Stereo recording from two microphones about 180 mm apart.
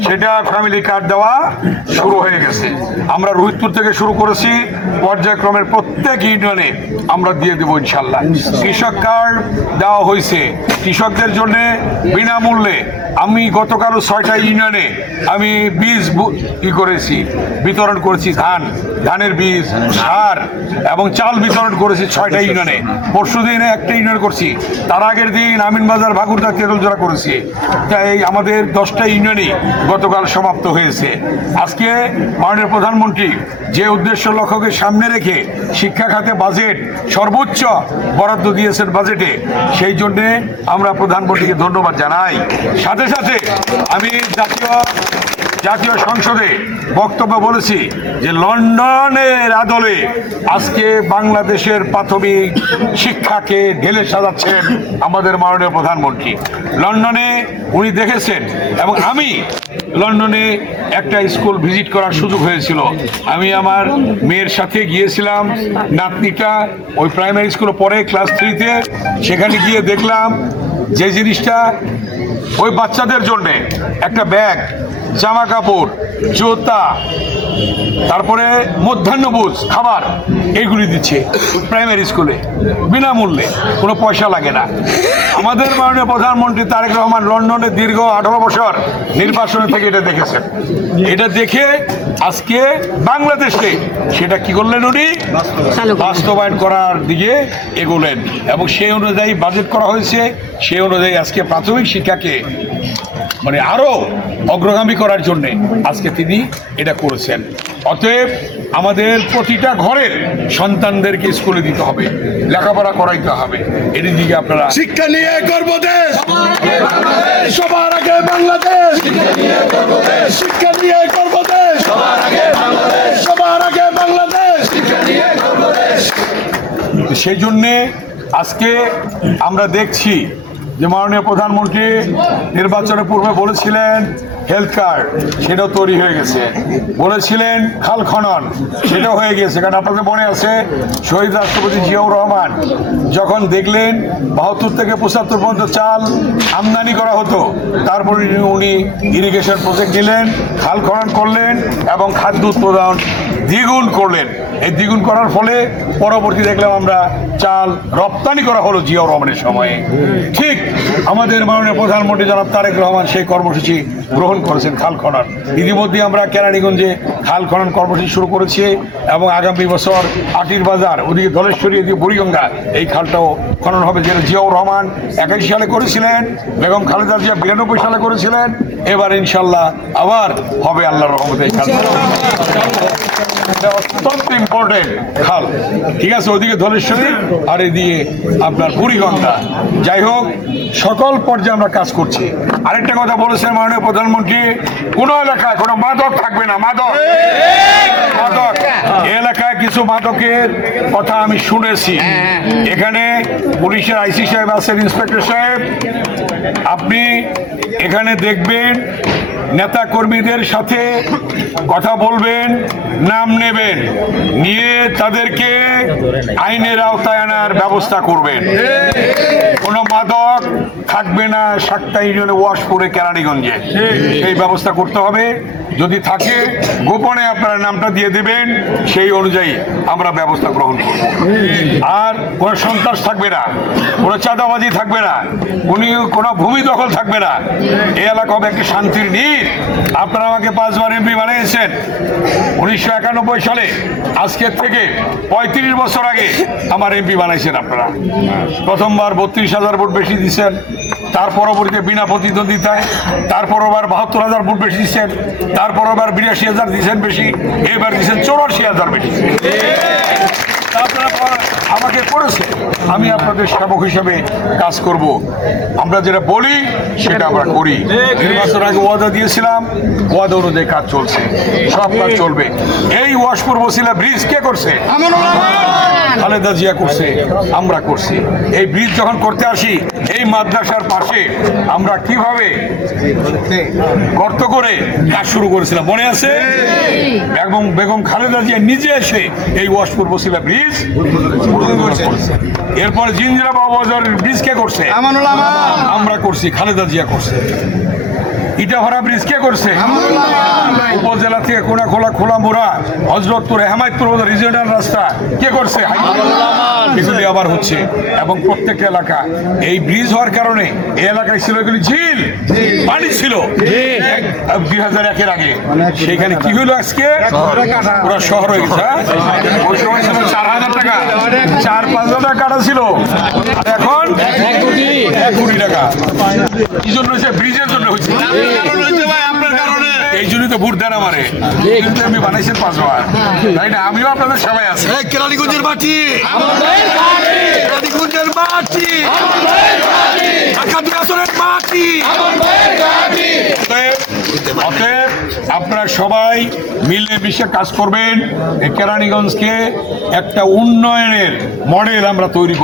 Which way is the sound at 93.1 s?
5° right (ahead or behind).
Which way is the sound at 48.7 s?
10° left (ahead or behind).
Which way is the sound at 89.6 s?
20° left (ahead or behind).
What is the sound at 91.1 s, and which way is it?
A man's voice, centre (ahead or behind).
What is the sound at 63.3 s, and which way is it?
Speech, centre (ahead or behind).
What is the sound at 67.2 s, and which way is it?
Speech, centre (ahead or behind).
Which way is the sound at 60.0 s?
5° left (ahead or behind).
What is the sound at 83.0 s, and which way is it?
A man's voice, centre (ahead or behind).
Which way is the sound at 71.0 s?
5° left (ahead or behind).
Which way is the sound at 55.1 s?
25° left (ahead or behind).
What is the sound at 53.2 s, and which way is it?
A man's voice, 25° left (ahead or behind).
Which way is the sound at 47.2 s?
10° left (ahead or behind).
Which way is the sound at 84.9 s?
60° left (ahead or behind).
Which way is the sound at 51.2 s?
10° left (ahead or behind).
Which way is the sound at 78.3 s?
5° left (ahead or behind).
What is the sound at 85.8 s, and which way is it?
A man's voice, 5° left (ahead or behind).